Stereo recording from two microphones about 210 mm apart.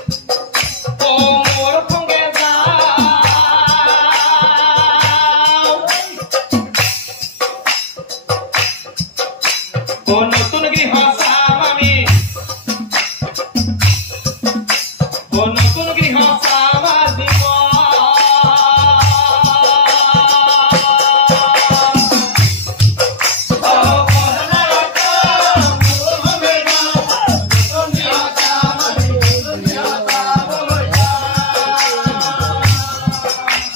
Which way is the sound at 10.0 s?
30° left (ahead or behind).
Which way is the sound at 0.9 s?
30° left (ahead or behind).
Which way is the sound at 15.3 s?
30° left (ahead or behind).